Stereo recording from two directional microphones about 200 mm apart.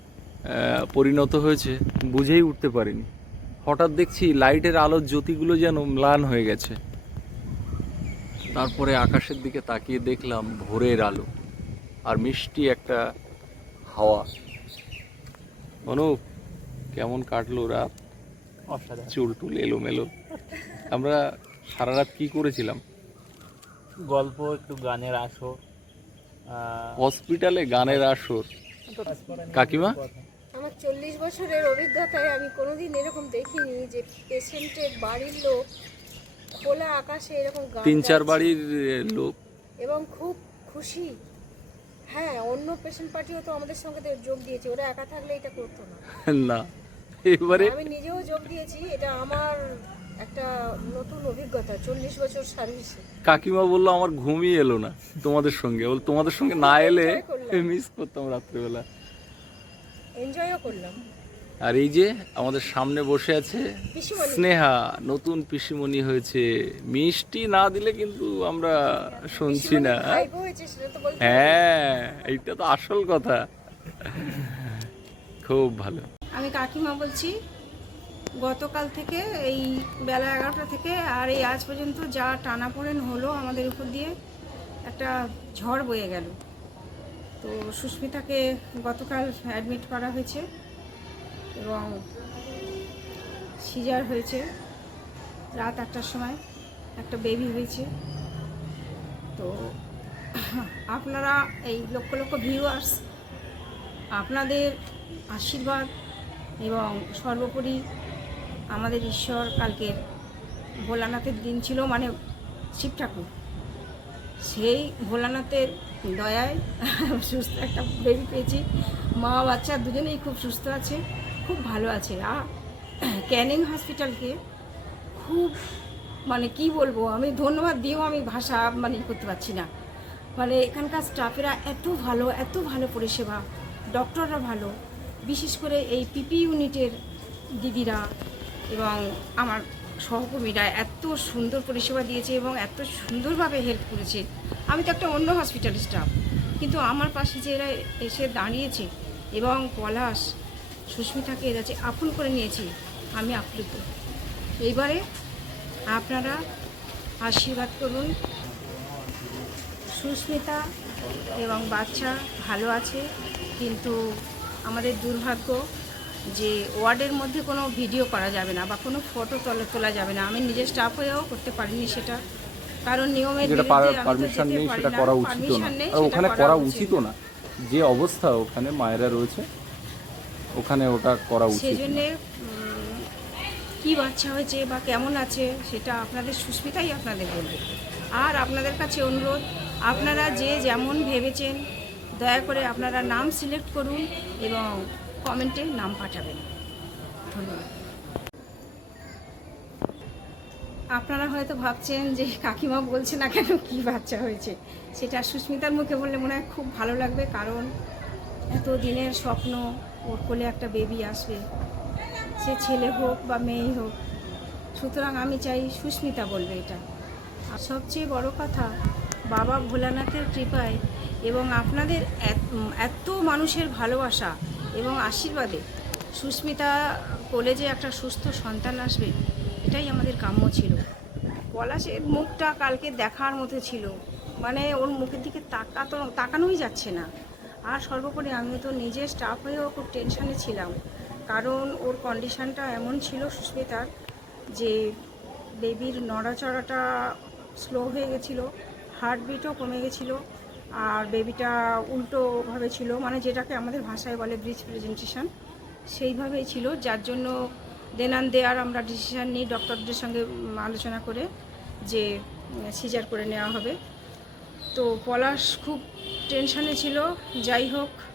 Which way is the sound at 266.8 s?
10° right (ahead or behind).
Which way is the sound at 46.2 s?
5° right (ahead or behind).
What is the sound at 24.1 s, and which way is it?
Speech, 10° right (ahead or behind).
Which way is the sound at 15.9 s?
Centre (ahead or behind).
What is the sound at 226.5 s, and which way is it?
A woman's voice, 10° right (ahead or behind).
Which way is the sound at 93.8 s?
10° right (ahead or behind).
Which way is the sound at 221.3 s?
10° right (ahead or behind).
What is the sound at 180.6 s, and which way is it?
A woman's voice, 15° right (ahead or behind).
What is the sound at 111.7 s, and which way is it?
A woman's voice, 5° right (ahead or behind).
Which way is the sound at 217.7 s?
10° right (ahead or behind).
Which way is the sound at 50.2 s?
35° right (ahead or behind).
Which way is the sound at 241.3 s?
10° right (ahead or behind).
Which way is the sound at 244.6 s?
10° right (ahead or behind).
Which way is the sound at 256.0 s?
10° right (ahead or behind).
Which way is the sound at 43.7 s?
35° right (ahead or behind).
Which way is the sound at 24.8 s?
30° right (ahead or behind).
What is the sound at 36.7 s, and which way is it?
A woman's voice, 40° right (ahead or behind).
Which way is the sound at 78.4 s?
10° right (ahead or behind).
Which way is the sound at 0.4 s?
5° right (ahead or behind).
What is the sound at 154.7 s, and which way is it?
Speech, 5° right (ahead or behind).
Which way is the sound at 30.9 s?
40° right (ahead or behind).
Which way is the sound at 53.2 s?
5° right (ahead or behind).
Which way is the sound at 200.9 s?
10° right (ahead or behind).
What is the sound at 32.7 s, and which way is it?
A woman's voice, 40° right (ahead or behind).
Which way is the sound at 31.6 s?
20° right (ahead or behind).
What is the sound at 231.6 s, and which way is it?
A woman's voice, 5° right (ahead or behind).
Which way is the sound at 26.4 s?
15° right (ahead or behind).